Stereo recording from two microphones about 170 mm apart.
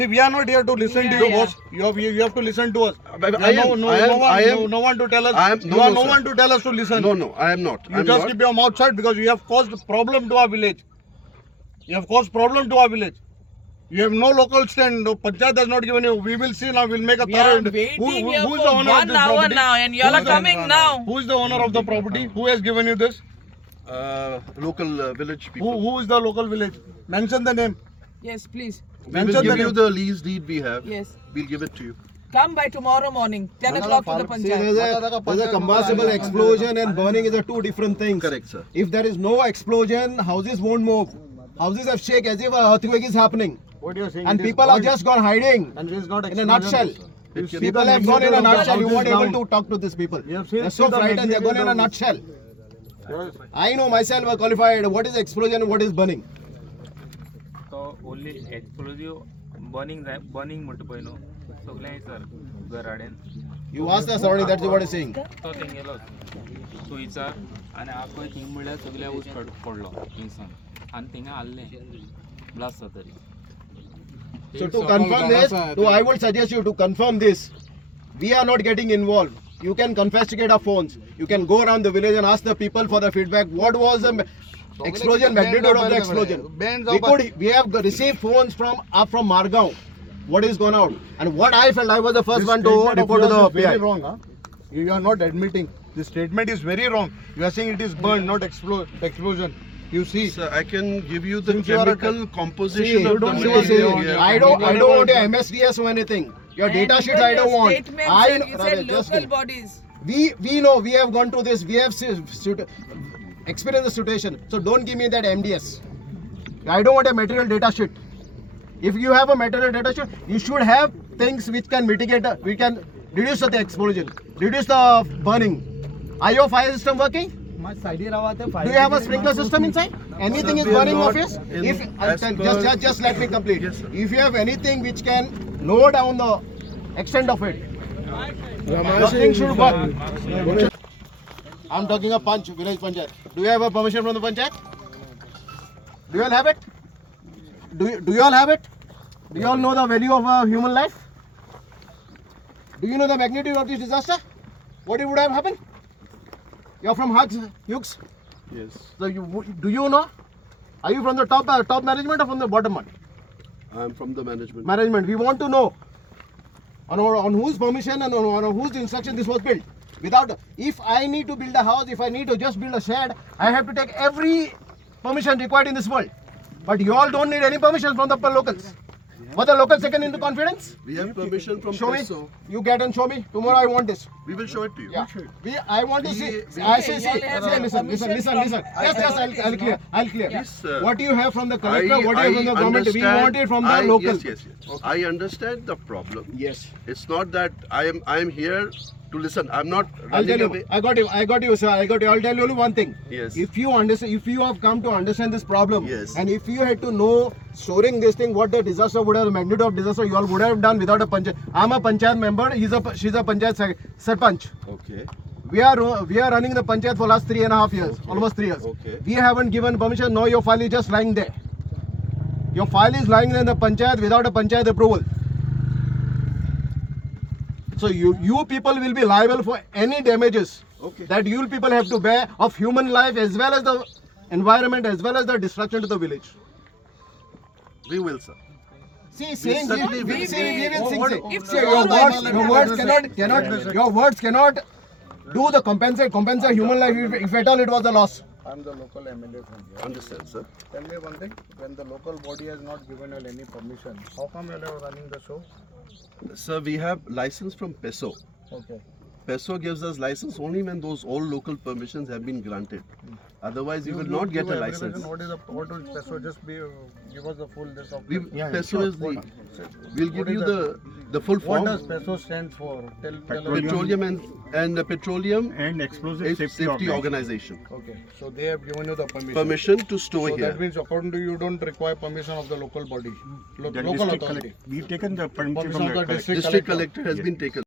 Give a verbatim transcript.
We are not here to listen yeah, to you, yeah. boss. You have, you have to listen to us. I am, no, no, I am, no, one, I am, no, no one to tell us. I am, no, you are no, no one to tell us to listen. No, no, I am not. You I'm just not. keep your mouth shut because you have caused problem to our village. You have caused problem to our village. You have no local stand. No, Panchayat has not given you. We will see now. We'll make a we thorough. Are waiting who, who, here who is for the owner one of this hour property? Now, and you all are coming now. Who is the owner of the property? Who has given you this? Uh, local uh, village people. Who, who is the local village? Mention the name. Yes, please. We Mention will give the you the lease deed we have. Yes. We'll give it to you. Come by tomorrow morning, ten o'clock to the Panchayat. There's a, there's a combustible explosion and burning is a two different things. Correct, sir. If there is no explosion, houses won't move. Houses have shake as if a earthquake is happening. What you are saying? And people are just gone hiding. And it is not in a nutshell. People have gone in a nutshell. You weren't able to talk to these people. They're so frightened. They're gone in a nutshell. I know myself are qualified. What is explosion and what is burning? So only explosive burning, burning multiple. So sir, you asked us already. That's what I'm saying. So thing yellow. So it's a and आपको एक thing मिला सगळ्या उस पडलो इंसान आणि थिंगा आल्ले blast जातरी. So to confirm this, so I would suggest you to confirm this. We are not getting involved. You can confiscate our phones. You can go around the village and ask the people for the feedback. What was the explosion, magnitude of the explosion? We could, we have received phones from up from Margaon. What is going on? And what I felt, I was the first this one to report to the P I. Very wrong, huh? You are not admitting. This statement is very wrong. You are saying it is burned, not explo explosion. You see, sir, I can give you the Since chemical you composition see, of the material. I don't, I don't want a M S D S or anything. Your and data sheet I don't want. I know, said local bodies. We we know we have gone to this. We have experienced the situation. So don't give me that M D S. I don't want a material data sheet. If you have a material data sheet, you should have things which can mitigate. The, we can reduce the explosion, reduce the burning. Are your fire system working? Do you have a sprinkler system inside? Anything is burning office? If just, just just let me complete. Yes, if you have anything which can lower down the extent of it, nothing should work. I'm talking of Panch, village Panchayat. Do you have a permission from the Panchayat? Do you all have it? Do you, do you all have it? Do you all know the value of a human life? Do you know the magnitude of this disaster? What it would have happened? You're from Hughes? Yes. So you, do you know? Are you from the top uh, top management or from the bottom one? I'm from the management. Management. We want to know on, on whose permission and on, on whose instruction this was built. Without, if I need to build a house, if I need to just build a shed, I have to take every permission required in this world. But you all don't need any permission from the locals. For the locals taken into confidence? We have permission from show me. So. You get and show me. Tomorrow I want this. We will show it to you. Yeah. We, I want to see. We, I say, see. Listen, listen, listen, listen, listen. Yes, yes, I'll, I'll clear. I'll clear. Yes, what do you have from the collector? I, what do you have from the government? We want it from the I, local. Yes, yes, yes. Okay. I understand the problem. Yes. It's not that I am. I am here to listen. I'm not. I'll tell you. Away. I got you. I got you, sir. I got you. I'll tell you only one thing. Yes. If you understand, if you have come to understand this problem, yes, and if you had to know storing this thing, what the disaster would have, the magnitude of disaster you all would have done without a panchayat. I'm a panchayat member. He's a. She's a panchayat sarpanch. Okay. We are we are running the panchayat for last three and a half years, okay, almost three years. Okay. We haven't given permission. No, your file is just lying there. Your file is lying in the panchayat without a panchayat approval. So you you people will be liable for any damages, okay, that you people have to bear of human life as well as the environment as well as the destruction to the village. We will, sir. See, saying we, we, we, see, we will sing, say. If your words, your words cannot, cannot, your words cannot do the compensate, compensate human life if, if at all it was a loss. I am the local M L A from here. Understand, sir. Tell me one thing. When the local body has not given us any permission, how come you are running the show? Sir, we have license from P E S O. Okay. P E S O gives us license only when those all local permissions have been granted. Hmm. Otherwise, you, you will you not get a license. What is the what will P E S O just be? Uh, give us the full list of. We, yeah, P E S O sure. is the. We'll give you the the full form. What does P E S O stand for? Tell, petroleum, petroleum and and the petroleum and explosive safety, safety organization. Okay, so they have given you the permission. Permission to store so here. So that means, according to you, don't require permission of the local body, Lo the local authority. We've taken the permission from the district, district collector. collector has yes. been taken.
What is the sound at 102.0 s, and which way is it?
Speech, 5° right (ahead or behind).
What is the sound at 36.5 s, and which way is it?
Speech, 90° left.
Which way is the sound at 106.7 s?
90° left.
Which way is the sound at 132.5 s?
90° left.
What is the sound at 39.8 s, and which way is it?
A man's voice, 50° left (ahead or behind).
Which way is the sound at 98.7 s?
30° left (ahead or behind).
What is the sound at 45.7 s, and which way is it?
A man's voice, 20° left (ahead or behind).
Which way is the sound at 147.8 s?
20° left (ahead or behind).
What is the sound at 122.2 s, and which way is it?
Speech, 10° left (ahead or behind).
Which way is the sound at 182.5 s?
30° left (ahead or behind).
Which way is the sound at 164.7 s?
10° left (ahead or behind).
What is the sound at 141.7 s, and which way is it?
Speech, 30° left (ahead or behind).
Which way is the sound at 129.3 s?
15° left (ahead or behind).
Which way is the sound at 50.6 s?
90° left.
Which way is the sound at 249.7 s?
25° left (ahead or behind).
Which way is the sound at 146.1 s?
15° left (ahead or behind).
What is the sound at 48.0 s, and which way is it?
A man's voice, 45° left (ahead or behind).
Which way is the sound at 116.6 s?
20° left (ahead or behind).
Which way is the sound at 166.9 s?
40° left (ahead or behind).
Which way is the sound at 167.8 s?
90° left.